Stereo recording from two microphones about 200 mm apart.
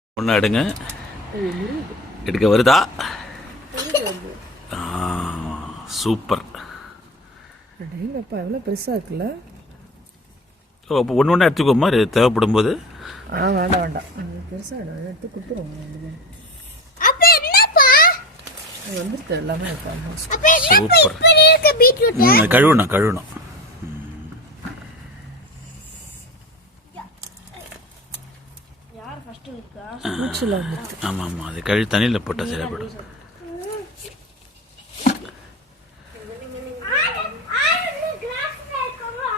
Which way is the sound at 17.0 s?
45° left (ahead or behind).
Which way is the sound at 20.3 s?
40° left (ahead or behind).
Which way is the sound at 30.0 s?
Centre (ahead or behind).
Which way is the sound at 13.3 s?
55° right (ahead or behind).